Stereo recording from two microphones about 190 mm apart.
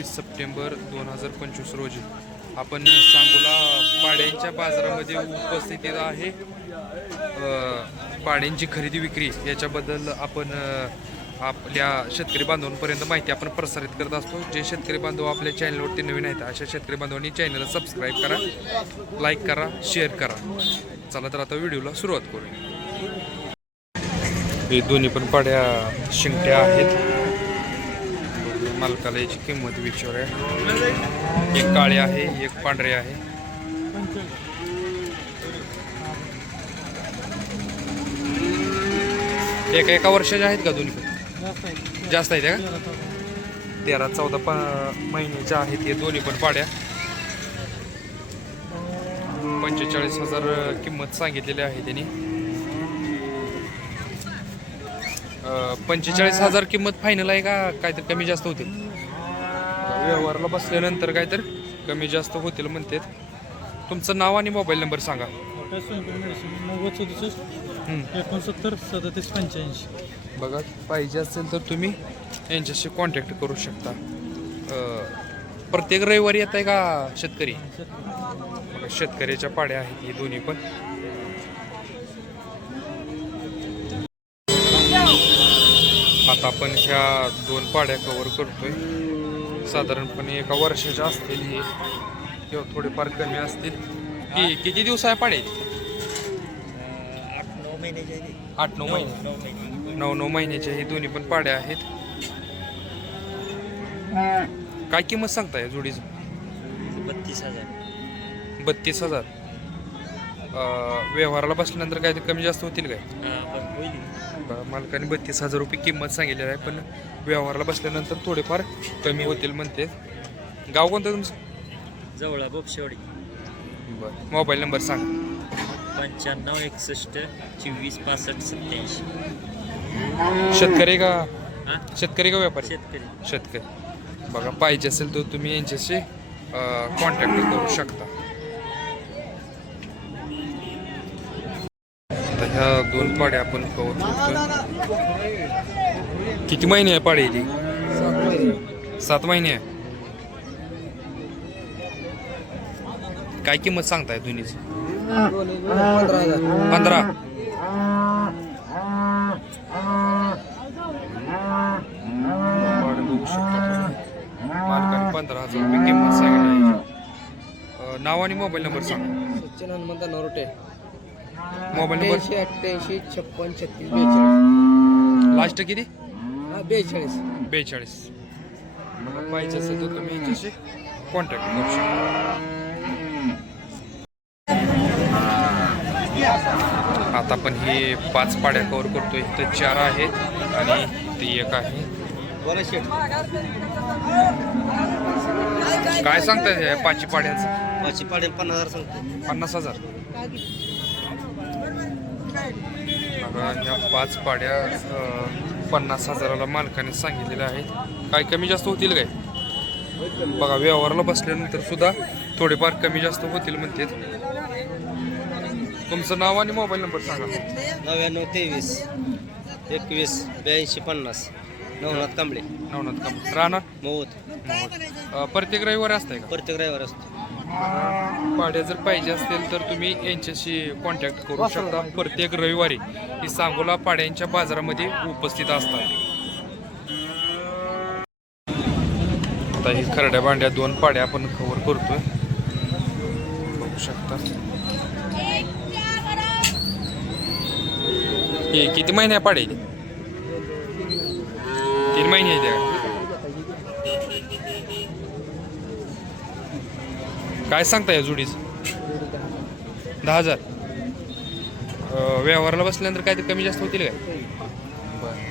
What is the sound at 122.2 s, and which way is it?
Speech, 65° right (ahead or behind).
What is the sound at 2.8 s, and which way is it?
Speech, 35° left (ahead or behind).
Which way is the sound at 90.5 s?
5° left (ahead or behind).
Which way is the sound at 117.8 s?
20° right (ahead or behind).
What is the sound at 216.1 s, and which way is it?
Speech, 20° right (ahead or behind).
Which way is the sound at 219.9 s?
45° right (ahead or behind).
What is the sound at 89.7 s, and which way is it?
A man's voice, 5° right (ahead or behind).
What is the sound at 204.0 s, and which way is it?
Speech, centre (ahead or behind).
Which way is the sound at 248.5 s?
20° right (ahead or behind).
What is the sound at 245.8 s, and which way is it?
Vehicle, 55° right (ahead or behind).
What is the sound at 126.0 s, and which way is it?
Speech, 65° right (ahead or behind).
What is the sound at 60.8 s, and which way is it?
A man's voice, 10° right (ahead or behind).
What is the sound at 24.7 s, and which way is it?
Speech, 10° right (ahead or behind).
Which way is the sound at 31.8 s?
Centre (ahead or behind).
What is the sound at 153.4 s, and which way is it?
Speech, 10° right (ahead or behind).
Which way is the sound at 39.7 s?
5° right (ahead or behind).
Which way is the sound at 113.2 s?
55° right (ahead or behind).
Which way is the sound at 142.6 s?
5° right (ahead or behind).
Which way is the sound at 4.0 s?
Centre (ahead or behind).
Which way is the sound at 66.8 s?
30° left (ahead or behind).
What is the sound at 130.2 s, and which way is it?
Moo, 20° right (ahead or behind).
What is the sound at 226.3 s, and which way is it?
Speech, 45° right (ahead or behind).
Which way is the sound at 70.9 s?
25° right (ahead or behind).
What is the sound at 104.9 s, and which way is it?
A man's voice, 10° right (ahead or behind).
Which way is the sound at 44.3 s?
10° right (ahead or behind).